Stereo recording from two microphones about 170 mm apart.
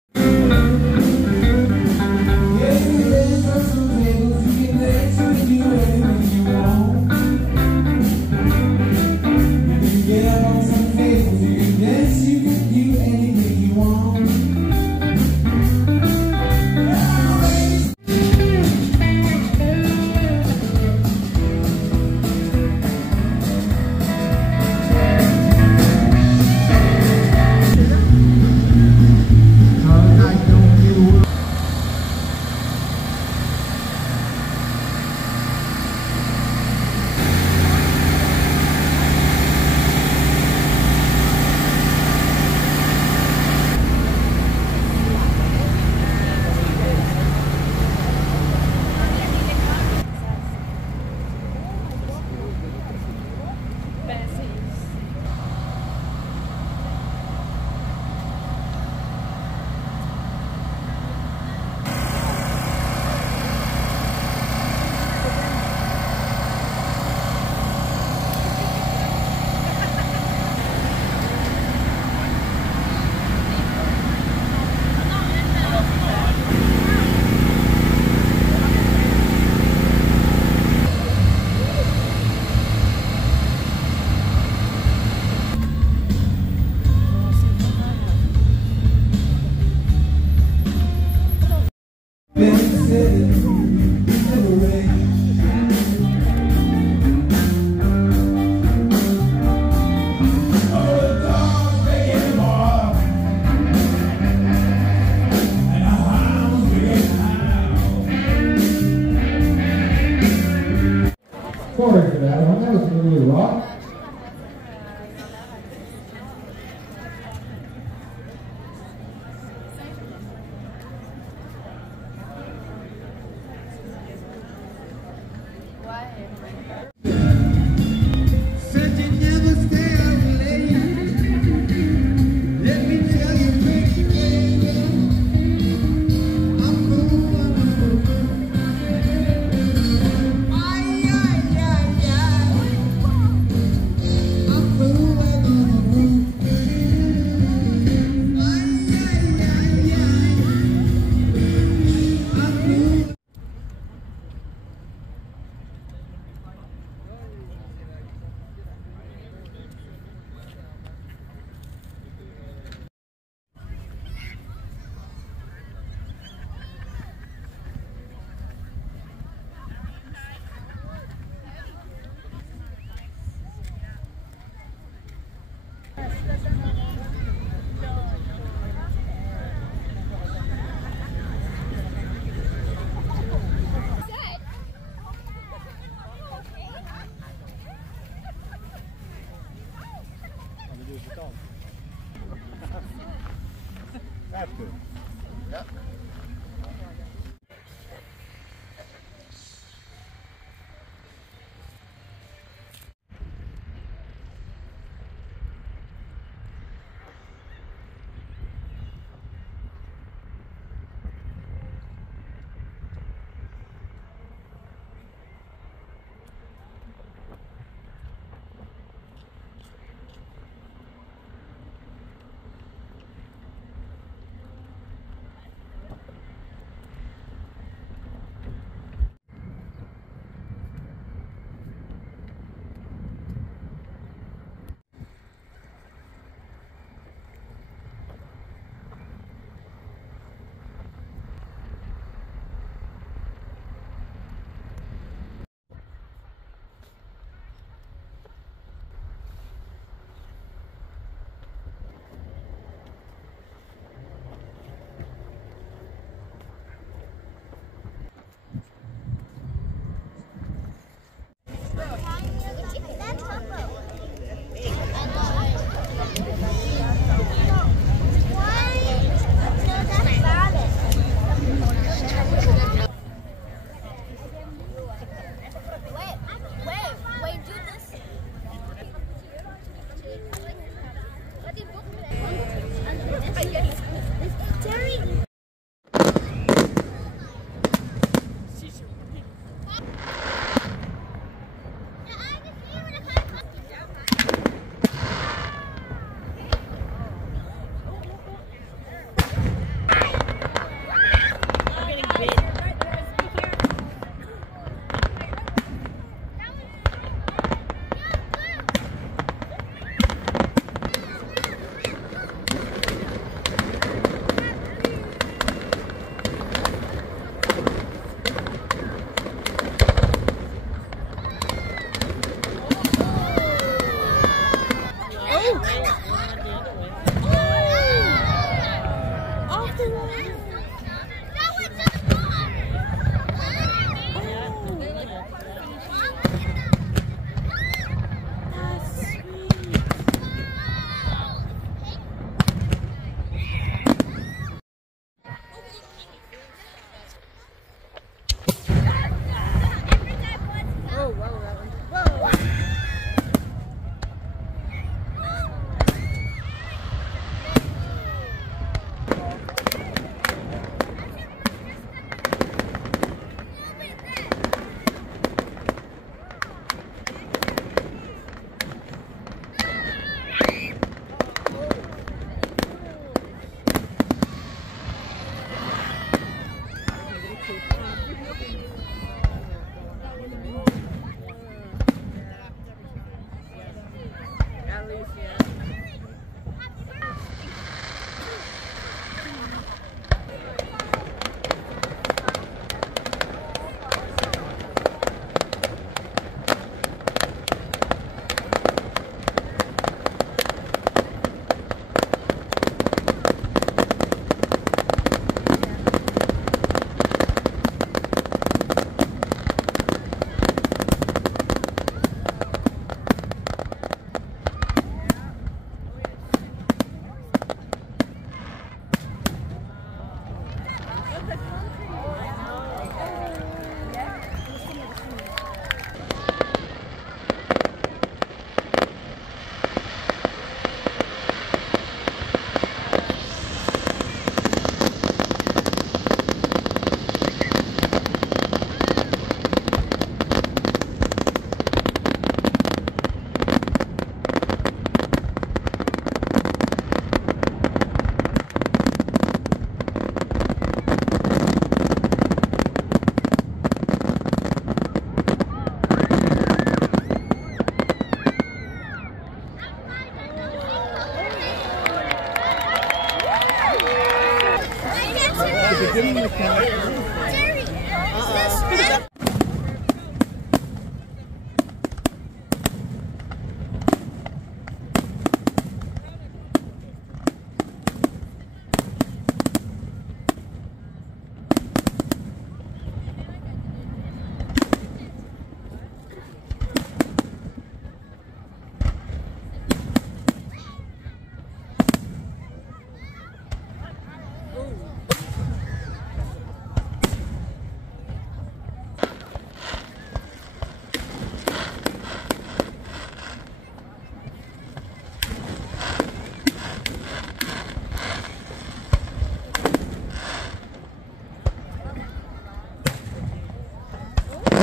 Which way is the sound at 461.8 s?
50° left (ahead or behind).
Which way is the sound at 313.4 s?
10° right (ahead or behind).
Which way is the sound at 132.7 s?
50° right (ahead or behind).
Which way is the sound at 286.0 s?
5° right (ahead or behind).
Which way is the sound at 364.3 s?
10° right (ahead or behind).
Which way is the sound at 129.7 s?
90° right.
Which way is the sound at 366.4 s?
10° right (ahead or behind).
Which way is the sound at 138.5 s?
10° right (ahead or behind).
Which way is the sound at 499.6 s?
10° right (ahead or behind).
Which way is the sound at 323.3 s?
10° right (ahead or behind).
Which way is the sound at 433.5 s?
15° right (ahead or behind).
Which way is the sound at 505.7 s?
15° right (ahead or behind).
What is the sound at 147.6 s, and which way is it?
Music, 60° right (ahead or behind).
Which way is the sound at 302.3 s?
10° right (ahead or behind).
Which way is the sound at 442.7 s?
5° right (ahead or behind).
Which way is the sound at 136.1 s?
25° right (ahead or behind).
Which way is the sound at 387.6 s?
5° right (ahead or behind).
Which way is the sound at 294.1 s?
15° right (ahead or behind).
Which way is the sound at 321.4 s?
10° right (ahead or behind).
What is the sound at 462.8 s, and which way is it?
Crowd, 50° left (ahead or behind).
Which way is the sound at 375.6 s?
15° right (ahead or behind).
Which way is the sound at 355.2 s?
65° left (ahead or behind).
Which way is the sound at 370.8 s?
10° right (ahead or behind).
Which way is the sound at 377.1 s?
60° left (ahead or behind).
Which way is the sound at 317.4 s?
10° right (ahead or behind).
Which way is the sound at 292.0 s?
90° left.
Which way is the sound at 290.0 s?
15° right (ahead or behind).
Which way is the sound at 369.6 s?
55° left (ahead or behind).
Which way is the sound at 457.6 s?
10° left (ahead or behind).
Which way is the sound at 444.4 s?
5° right (ahead or behind).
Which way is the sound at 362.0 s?
10° right (ahead or behind).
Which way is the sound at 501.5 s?
10° right (ahead or behind).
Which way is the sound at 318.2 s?
10° right (ahead or behind).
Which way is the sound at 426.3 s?
5° right (ahead or behind).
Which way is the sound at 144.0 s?
25° right (ahead or behind).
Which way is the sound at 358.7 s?
10° right (ahead or behind).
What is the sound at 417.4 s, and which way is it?
Fireworks, 10° right (ahead or behind).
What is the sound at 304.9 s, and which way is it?
Fireworks, 10° right (ahead or behind).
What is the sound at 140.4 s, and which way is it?
Music, centre (ahead or behind).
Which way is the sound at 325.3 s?
90° left.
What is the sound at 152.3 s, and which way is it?
Music, 90° right.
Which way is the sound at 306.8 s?
10° right (ahead or behind).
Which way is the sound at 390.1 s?
10° right (ahead or behind).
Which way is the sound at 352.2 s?
45° left (ahead or behind).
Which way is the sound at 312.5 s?
10° right (ahead or behind).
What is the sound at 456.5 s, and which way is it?
Fireworks, 5° right (ahead or behind).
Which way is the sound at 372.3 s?
10° right (ahead or behind).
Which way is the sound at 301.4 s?
10° right (ahead or behind).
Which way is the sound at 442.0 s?
Centre (ahead or behind).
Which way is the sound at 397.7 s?
10° right (ahead or behind).